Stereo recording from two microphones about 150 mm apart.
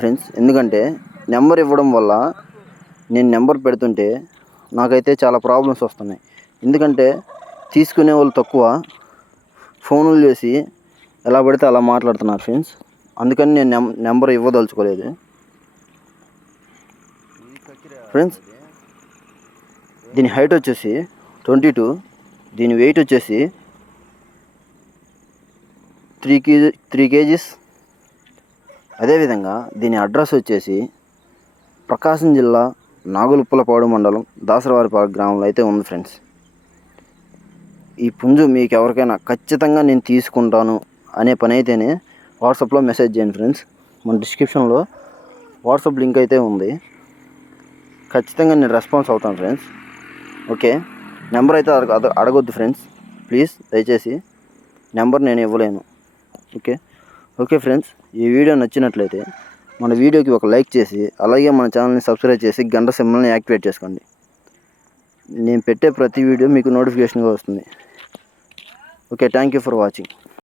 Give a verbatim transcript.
Friends. ఎందుకంటే number ఇవ్వడం వల్ల నేను నెంబర్ పెడుతుంటే నాకైతే చాలా ప్రాబ్లమ్స్ వస్తున్నాయి. ఎందుకంటే తీసుకునే వాళ్ళు తక్కువ, ఫోన్లు చేసి ఎలా పడితే అలా మాట్లాడుతున్నారు ఫ్రెండ్స్. అందుకని నేను నెం నెంబర్ ఇవ్వదలుచుకోలేదు ఫ్రెండ్స్. దీని హైట్ వచ్చేసి ట్వంటీ టూ, దీని వెయిట్ వచ్చేసి త్రీ కేజీ త్రీ కేజీస్ అదేవిధంగా దీని అడ్రస్ వచ్చేసి ప్రకాశం జిల్లా నాగులుప్పలపాడు మండలం దాసరవారిపాలెం గ్రామంలో అయితే ఉంది ఫ్రెండ్స్. ఈ పుంజు మీకు ఎవరికైనా ఖచ్చితంగా నేను తీసుకుంటాను అనే పని అయితేనే వాట్సాప్లో మెసేజ్ చేయండి ఫ్రెండ్స్. మన డిస్క్రిప్షన్లో వాట్సాప్ లింక్ అయితే ఉంది. ఖచ్చితంగా నేను రెస్పాన్స్ అవుతాను ఫ్రెండ్స్. ఓకే, నెంబర్ అయితే అడగ అడగొద్దు ఫ్రెండ్స్ ప్లీజ్, దయచేసి నెంబర్ నేను ఇవ్వలేను. ఓకే ఓకే ఫ్రెండ్స్, ఈ వీడియో నచ్చినట్లయితే మన వీడియోకి ఒక లైక్ చేసి అలాగే మన ఛానల్ని సబ్స్క్రైబ్ చేసి గంట సింబల్ని యాక్టివేట్ చేసుకోండి. నేను పెట్టే ప్రతి వీడియో మీకు నోటిఫికేషన్గా వస్తుంది. Okay, thank you for watching.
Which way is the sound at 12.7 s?
35° right (ahead or behind).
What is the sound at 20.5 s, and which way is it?
Speech, 20° right (ahead or behind).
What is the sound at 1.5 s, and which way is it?
Speech, 25° right (ahead or behind).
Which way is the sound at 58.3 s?
5° right (ahead or behind).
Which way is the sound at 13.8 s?
5° right (ahead or behind).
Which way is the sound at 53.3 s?
20° right (ahead or behind).